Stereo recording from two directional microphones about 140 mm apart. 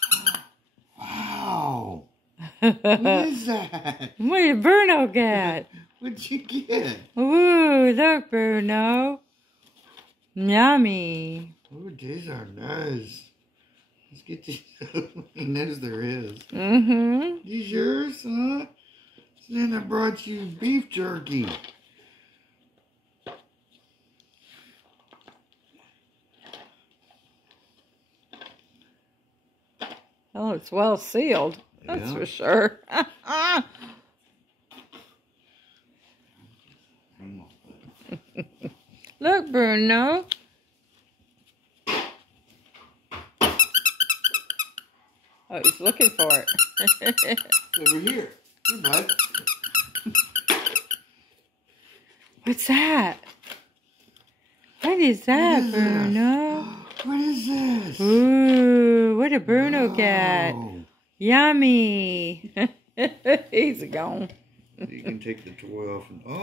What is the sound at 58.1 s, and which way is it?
Speech, 20° right (ahead or behind).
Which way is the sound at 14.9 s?
35° right (ahead or behind).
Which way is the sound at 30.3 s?
25° right (ahead or behind).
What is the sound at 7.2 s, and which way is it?
Speech, 20° right (ahead or behind).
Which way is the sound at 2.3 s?
15° right (ahead or behind).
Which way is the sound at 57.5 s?
45° right (ahead or behind).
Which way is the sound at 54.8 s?
20° right (ahead or behind).